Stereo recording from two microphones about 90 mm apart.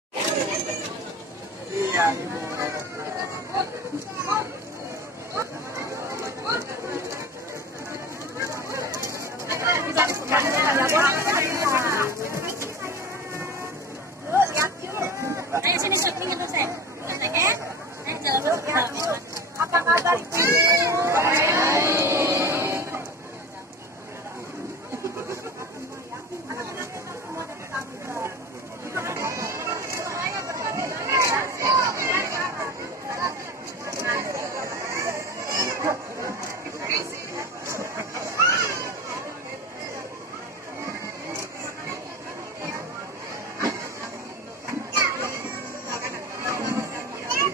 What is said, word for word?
Ayo sini syuting dulu saya. Saya saya jalan dulu. Apa kabar Ibu?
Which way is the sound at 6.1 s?
30° right (ahead or behind).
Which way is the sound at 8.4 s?
30° right (ahead or behind).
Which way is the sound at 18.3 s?
30° right (ahead or behind).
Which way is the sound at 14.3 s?
30° right (ahead or behind).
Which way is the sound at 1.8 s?
30° right (ahead or behind).